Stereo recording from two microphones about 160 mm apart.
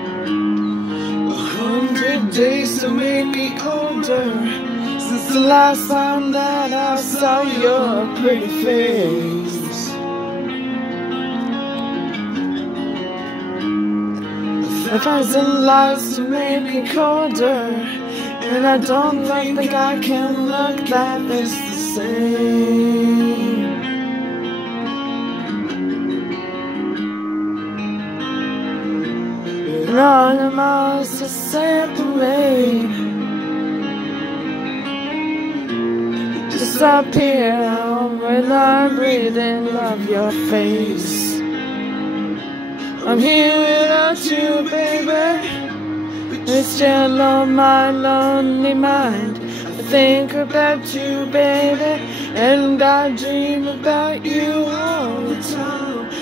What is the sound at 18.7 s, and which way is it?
Music, 20° right (ahead or behind).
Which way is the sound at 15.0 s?
20° right (ahead or behind).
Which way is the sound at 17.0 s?
15° right (ahead or behind).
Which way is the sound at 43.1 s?
25° right (ahead or behind).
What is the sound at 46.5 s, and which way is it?
Music, 15° right (ahead or behind).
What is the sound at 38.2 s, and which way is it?
Music, 20° right (ahead or behind).